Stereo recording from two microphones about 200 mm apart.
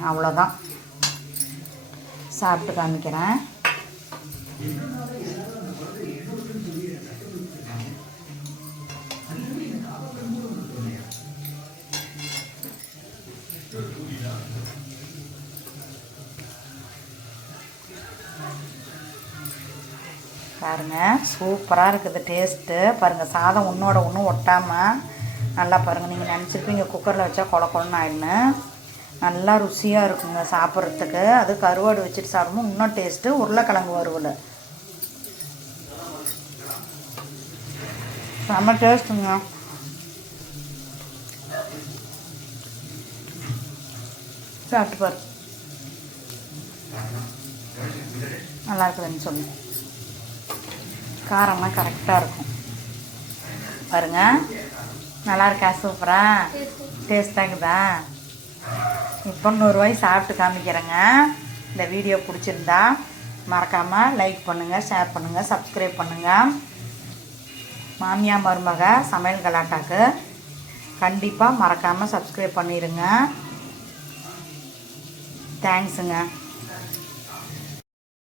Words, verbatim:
அவ்வளோதான், சாப்பிட்டு காமிக்கிறேன். பாருங்கள், சூப்பராக இருக்குது டேஸ்ட்டு. பாருங்கள், சாதம் ஒன்றோட ஒன்றும் ஒட்டாமல் நல்லா பாருங்கள். நீங்கள் நினச்சிருப்பீங்க குக்கரில் வச்சா கொல கொலன்னு ஆயிடுன்னு. நல்லா ருசியாக இருக்குங்க சாப்பிட்றதுக்கு. அது கருவாடு வச்சுட்டு சாப்பிடும்போது இன்னும் டேஸ்ட்டு. உருளைக்கிழங்கு வறுவல் செம்ம டேஸ்ட்டுங்க. சாப்பிட்டு பாரு, நல்லா இருக்குதுன்னு சொல்லு. காரம்லாம் கரெக்டாக இருக்கும் பாருங்கள். நல்லா இருக்கா? சூப்பராக டேஸ்ட்டாக இருக்குதா? இப்போ நூறுரூவாய் சாப்பிட்டு காமிக்கிறேங்க. இந்த வீடியோ பிடிச்சிருந்தா மறக்காமல் லைக் பண்ணுங்கள், ஷேர் பண்ணுங்கள், சப்ஸ்கிரைப் பண்ணுங்கள். மாமியார் மருமக சமையல் கலாட்டாக்கு கண்டிப்பாக மறக்காமல் சப்ஸ்கிரைப் பண்ணிடுங்க. தேங்க்ஸுங்க.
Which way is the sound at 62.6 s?
15° left (ahead or behind).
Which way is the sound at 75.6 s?
10° left (ahead or behind).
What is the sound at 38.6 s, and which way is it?
A woman's voice, 25° left (ahead or behind).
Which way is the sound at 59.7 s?
20° left (ahead or behind).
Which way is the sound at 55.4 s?
15° right (ahead or behind).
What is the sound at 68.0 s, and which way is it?
A woman's voice, 10° left (ahead or behind).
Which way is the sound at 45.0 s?
5° left (ahead or behind).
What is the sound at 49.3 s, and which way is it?
A woman's voice, 10° left (ahead or behind).